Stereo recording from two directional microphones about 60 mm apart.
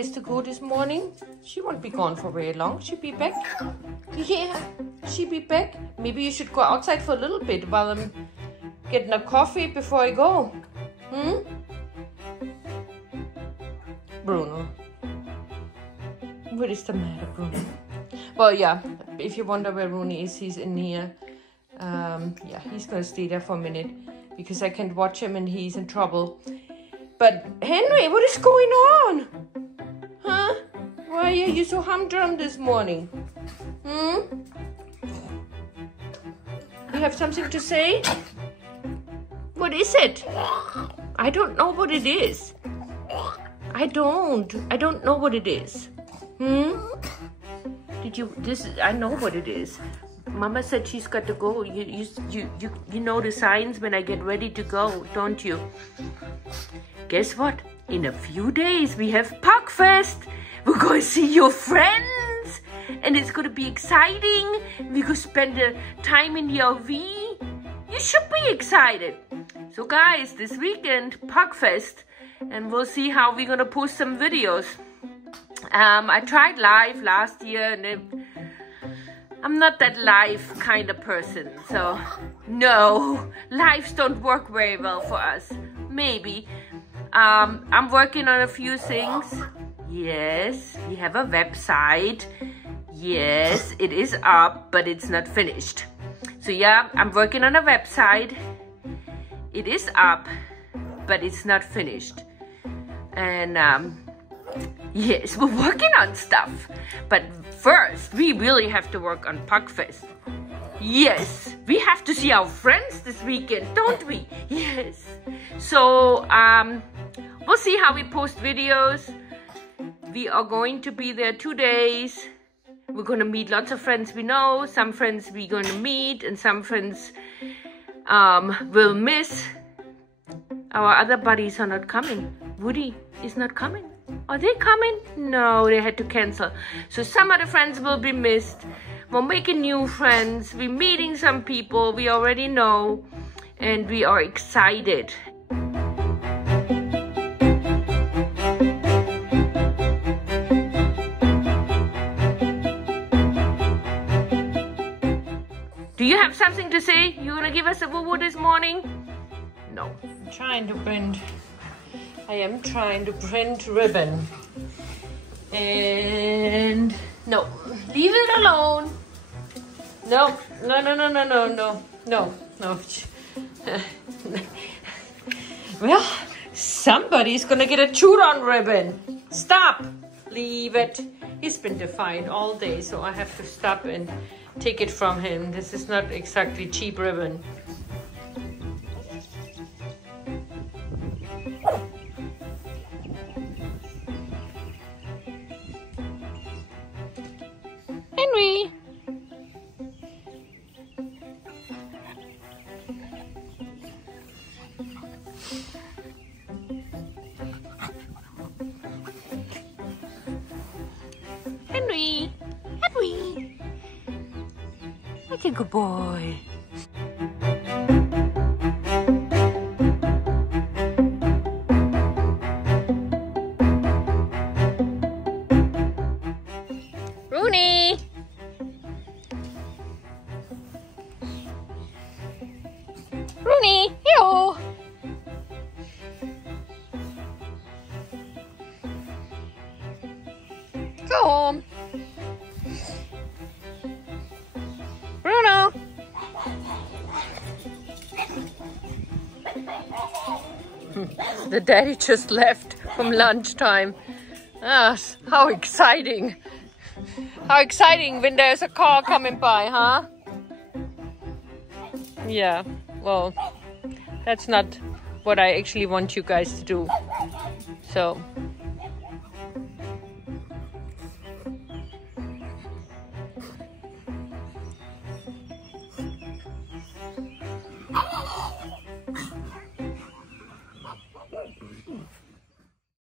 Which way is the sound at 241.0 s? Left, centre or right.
Centre.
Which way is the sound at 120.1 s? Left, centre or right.
Left.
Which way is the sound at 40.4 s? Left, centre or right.
Centre.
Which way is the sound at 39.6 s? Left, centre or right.
Right.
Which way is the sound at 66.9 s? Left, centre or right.
Left.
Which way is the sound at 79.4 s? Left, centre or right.
Left.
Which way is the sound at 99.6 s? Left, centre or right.
Left.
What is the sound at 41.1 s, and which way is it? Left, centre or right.
Speech, right.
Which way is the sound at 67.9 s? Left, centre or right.
Left.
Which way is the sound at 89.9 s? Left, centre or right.
Left.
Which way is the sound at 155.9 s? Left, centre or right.
Left.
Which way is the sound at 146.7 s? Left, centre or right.
Right.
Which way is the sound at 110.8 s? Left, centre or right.
Left.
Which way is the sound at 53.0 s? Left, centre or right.
Left.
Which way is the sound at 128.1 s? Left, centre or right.
Left.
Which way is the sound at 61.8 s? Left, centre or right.
Left.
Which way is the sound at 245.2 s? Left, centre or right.
Right.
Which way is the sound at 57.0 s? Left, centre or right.
Left.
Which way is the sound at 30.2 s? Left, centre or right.
Centre.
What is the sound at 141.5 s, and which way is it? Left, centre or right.
A woman's voice, left.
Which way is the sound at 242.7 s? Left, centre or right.
Centre.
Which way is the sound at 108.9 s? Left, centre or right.
Centre.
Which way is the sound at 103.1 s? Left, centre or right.
Left.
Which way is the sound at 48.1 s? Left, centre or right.
Right.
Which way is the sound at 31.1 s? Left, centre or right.
Centre.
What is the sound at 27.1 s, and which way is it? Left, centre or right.
Speech, right.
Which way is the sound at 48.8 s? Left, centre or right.
Centre.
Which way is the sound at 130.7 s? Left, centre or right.
Left.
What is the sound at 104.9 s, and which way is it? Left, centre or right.
A woman's voice, left.